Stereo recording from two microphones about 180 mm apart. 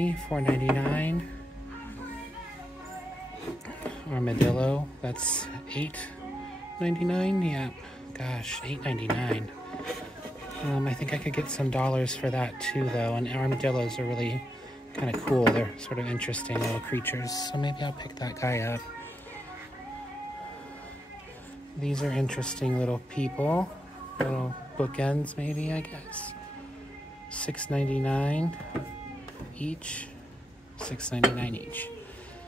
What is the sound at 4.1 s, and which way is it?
Speech, 5° left (ahead or behind).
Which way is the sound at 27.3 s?
5° left (ahead or behind).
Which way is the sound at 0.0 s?
5° left (ahead or behind).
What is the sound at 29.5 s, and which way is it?
Speech, 5° left (ahead or behind).